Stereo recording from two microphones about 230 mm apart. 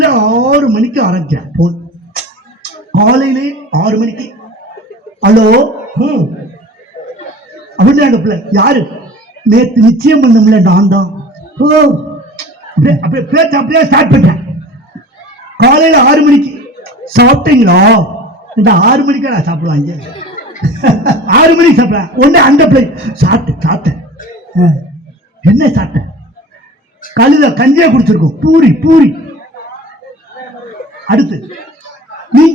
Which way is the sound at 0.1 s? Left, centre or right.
Right.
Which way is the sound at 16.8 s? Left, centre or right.
Right.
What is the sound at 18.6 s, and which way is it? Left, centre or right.
A man's voice, right.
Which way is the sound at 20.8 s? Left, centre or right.
Right.